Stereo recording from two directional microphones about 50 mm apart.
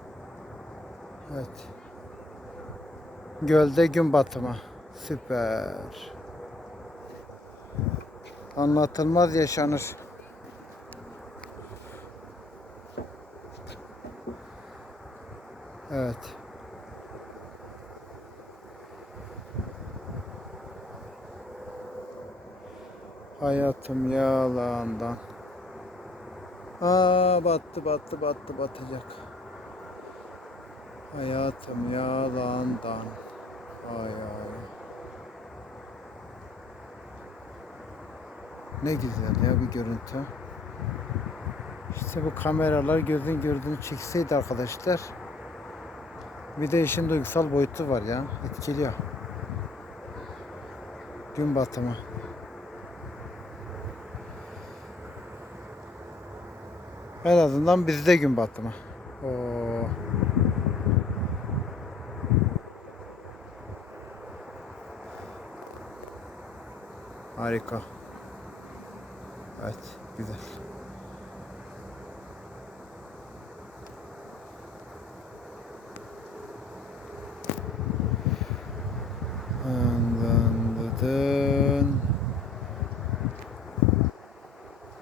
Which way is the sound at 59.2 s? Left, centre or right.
Centre.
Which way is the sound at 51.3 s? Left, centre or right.
Left.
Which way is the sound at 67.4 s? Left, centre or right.
Centre.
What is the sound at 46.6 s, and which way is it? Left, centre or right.
Speech, left.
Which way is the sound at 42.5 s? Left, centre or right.
Left.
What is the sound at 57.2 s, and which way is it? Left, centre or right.
A man's voice, centre.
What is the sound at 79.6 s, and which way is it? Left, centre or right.
Mantra, centre.